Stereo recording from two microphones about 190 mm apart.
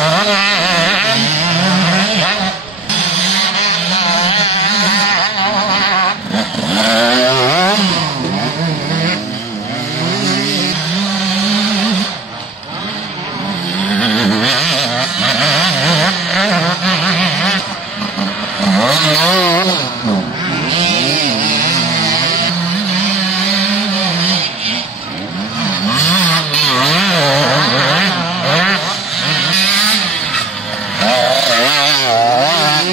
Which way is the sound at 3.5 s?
35° left (ahead or behind).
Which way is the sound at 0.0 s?
Centre (ahead or behind).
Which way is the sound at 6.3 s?
Centre (ahead or behind).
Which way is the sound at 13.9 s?
5° left (ahead or behind).